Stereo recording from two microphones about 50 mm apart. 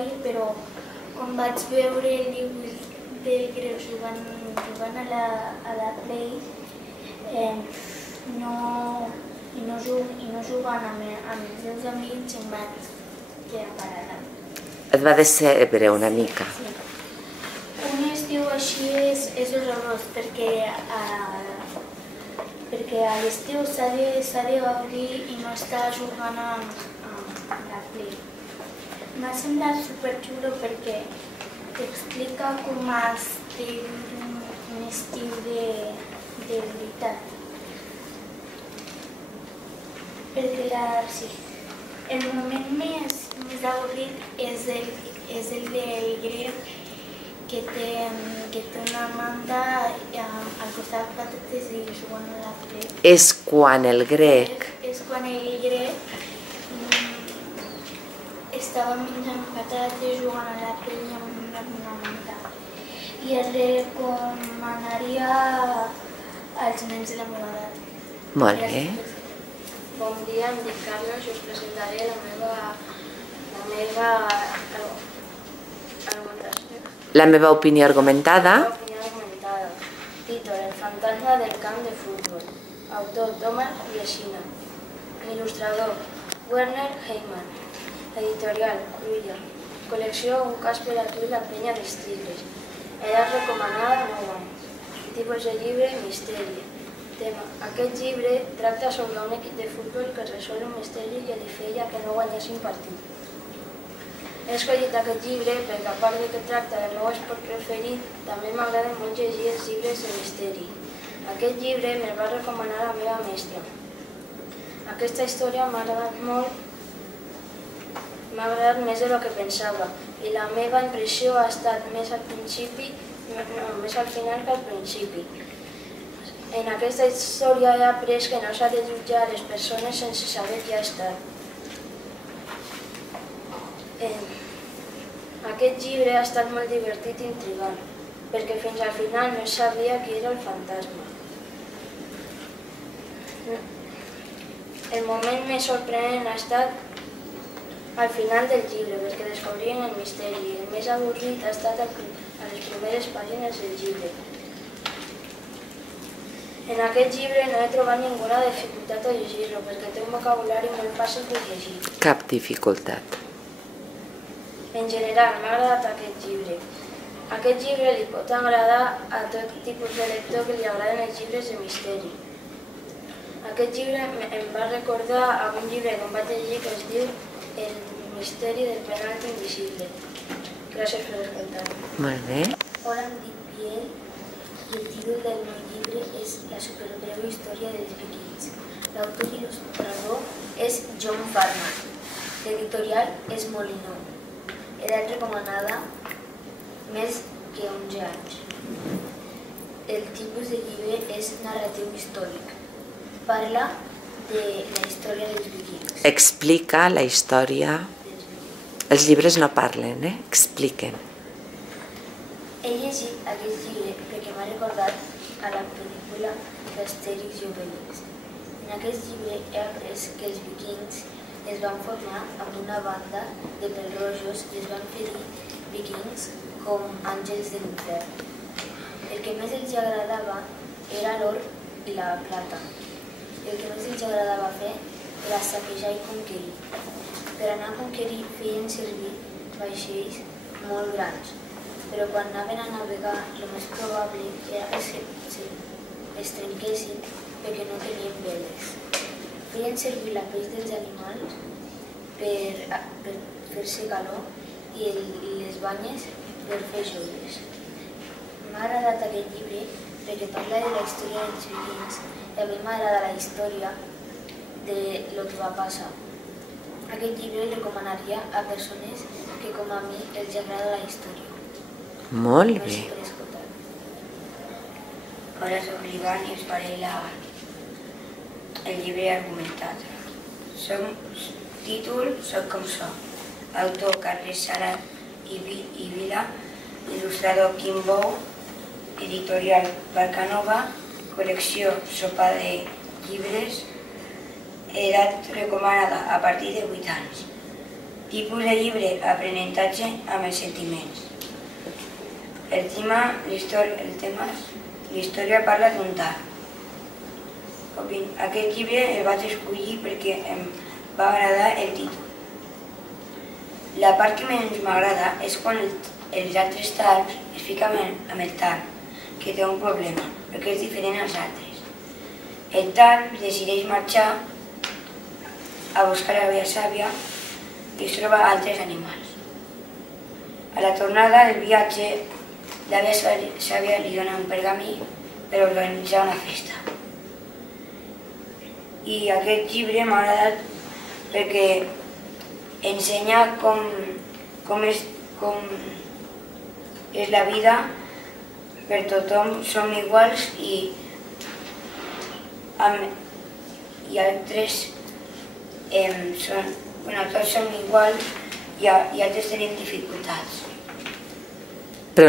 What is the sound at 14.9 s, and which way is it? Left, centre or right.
A woman's voice, centre.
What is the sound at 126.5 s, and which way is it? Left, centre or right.
A woman's voice, centre.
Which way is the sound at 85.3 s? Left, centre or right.
Centre.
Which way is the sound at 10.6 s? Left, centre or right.
Centre.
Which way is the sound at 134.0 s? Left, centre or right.
Centre.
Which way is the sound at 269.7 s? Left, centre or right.
Centre.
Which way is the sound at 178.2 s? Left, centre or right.
Centre.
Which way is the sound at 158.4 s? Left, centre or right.
Centre.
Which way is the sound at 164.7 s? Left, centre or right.
Centre.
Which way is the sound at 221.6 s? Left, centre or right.
Centre.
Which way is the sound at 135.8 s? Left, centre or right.
Centre.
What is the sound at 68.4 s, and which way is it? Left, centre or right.
A woman's voice, centre.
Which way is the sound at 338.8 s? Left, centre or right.
Centre.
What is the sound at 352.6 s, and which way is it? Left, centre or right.
A woman's voice, centre.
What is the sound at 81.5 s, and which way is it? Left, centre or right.
A woman's voice, centre.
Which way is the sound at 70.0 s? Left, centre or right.
Centre.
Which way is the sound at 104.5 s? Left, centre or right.
Centre.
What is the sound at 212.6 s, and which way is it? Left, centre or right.
Speech, centre.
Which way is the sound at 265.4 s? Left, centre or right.
Centre.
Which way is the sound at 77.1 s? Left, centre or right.
Centre.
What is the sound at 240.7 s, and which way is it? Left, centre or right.
A woman's voice, centre.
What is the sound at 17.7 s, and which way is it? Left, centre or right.
A woman's voice, centre.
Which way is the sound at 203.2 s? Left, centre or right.
Centre.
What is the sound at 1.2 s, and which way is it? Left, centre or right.
A woman's voice, centre.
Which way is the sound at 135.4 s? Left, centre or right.
Centre.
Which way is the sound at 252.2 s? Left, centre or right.
Centre.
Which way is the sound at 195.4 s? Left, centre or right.
Right.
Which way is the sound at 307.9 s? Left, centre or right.
Centre.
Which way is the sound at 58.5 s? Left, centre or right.
Centre.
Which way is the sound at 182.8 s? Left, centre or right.
Centre.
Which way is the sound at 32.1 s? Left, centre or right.
Centre.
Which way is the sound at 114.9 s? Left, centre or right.
Centre.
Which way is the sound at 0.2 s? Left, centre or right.
Centre.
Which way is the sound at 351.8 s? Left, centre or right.
Centre.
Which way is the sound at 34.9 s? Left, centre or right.
Centre.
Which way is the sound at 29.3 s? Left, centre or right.
Centre.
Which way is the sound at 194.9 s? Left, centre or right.
Centre.